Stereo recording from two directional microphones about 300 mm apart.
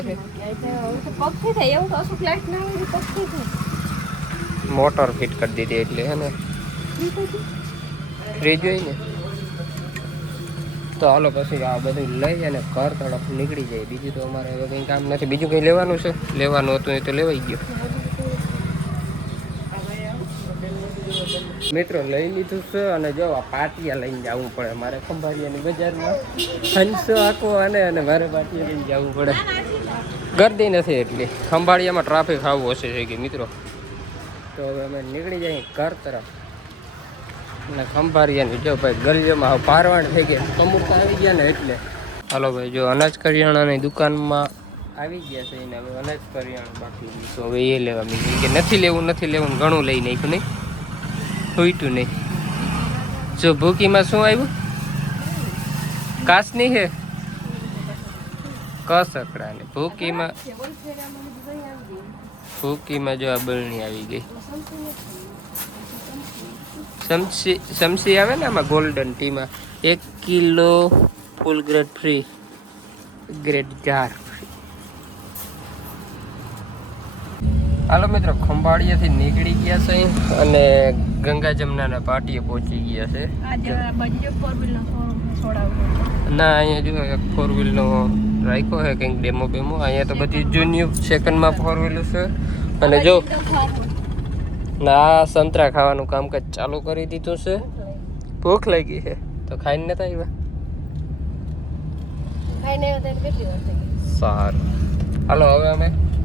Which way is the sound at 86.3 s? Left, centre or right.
Centre.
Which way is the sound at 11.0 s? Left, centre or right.
Centre.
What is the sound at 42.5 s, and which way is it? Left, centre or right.
Speech, centre.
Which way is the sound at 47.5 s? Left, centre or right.
Centre.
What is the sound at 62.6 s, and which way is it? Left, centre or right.
Speech, centre.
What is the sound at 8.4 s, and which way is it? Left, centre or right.
Speech, centre.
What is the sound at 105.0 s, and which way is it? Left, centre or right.
Vehicle, centre.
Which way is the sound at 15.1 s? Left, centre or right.
Centre.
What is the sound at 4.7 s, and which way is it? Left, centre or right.
Speech, centre.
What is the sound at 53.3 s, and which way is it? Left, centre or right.
Speech, centre.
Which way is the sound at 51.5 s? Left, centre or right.
Centre.